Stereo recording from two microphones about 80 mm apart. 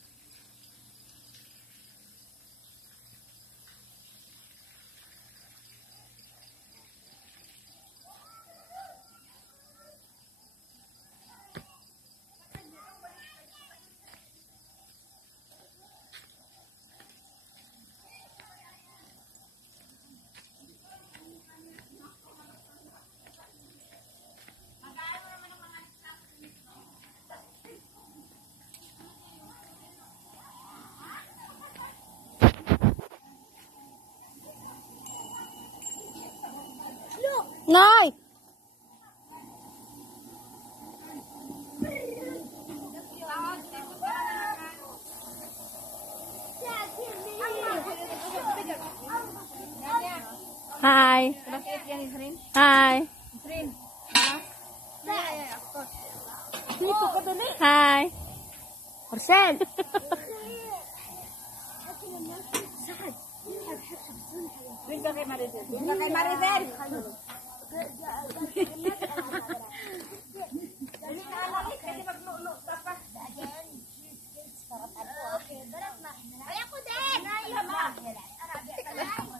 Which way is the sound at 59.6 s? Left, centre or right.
Centre.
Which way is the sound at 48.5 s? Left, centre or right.
Centre.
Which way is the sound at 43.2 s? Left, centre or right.
Centre.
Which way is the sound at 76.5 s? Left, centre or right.
Centre.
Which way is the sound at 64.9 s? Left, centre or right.
Left.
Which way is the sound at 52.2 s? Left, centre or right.
Centre.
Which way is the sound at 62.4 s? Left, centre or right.
Centre.